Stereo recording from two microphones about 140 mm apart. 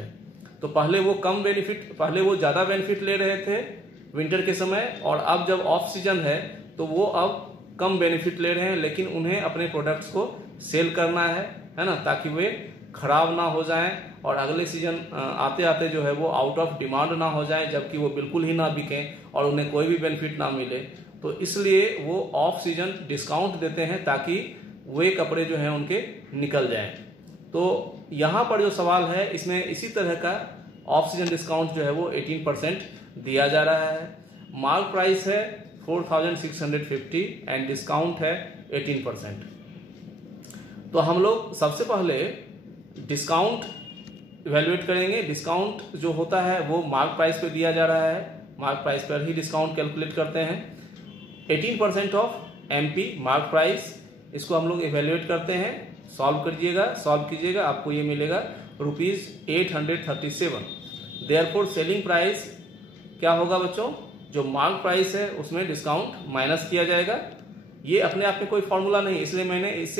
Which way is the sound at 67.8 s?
15° right (ahead or behind).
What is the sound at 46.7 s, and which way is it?
A man's voice, 10° right (ahead or behind).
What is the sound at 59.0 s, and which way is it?
A man's voice, 15° right (ahead or behind).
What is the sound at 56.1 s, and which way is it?
A man's voice, 15° right (ahead or behind).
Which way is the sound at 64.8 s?
35° right (ahead or behind).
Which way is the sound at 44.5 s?
15° right (ahead or behind).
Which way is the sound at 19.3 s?
15° right (ahead or behind).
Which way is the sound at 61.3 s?
10° right (ahead or behind).